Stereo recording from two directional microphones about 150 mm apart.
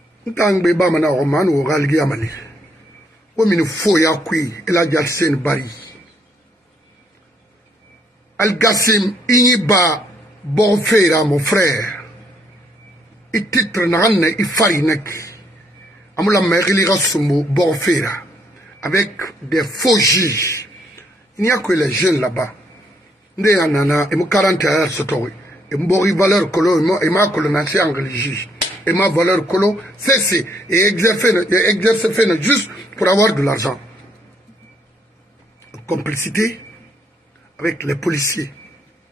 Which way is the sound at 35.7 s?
15° left (ahead or behind).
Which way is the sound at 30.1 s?
20° left (ahead or behind).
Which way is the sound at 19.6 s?
25° left (ahead or behind).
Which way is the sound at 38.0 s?
20° left (ahead or behind).